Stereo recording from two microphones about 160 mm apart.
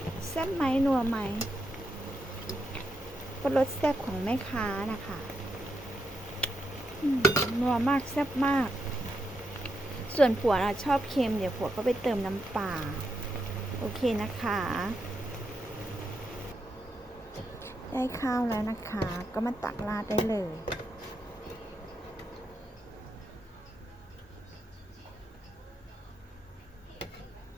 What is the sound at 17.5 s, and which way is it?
A woman's voice, 15° left (ahead or behind).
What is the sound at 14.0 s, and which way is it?
Speech, centre (ahead or behind).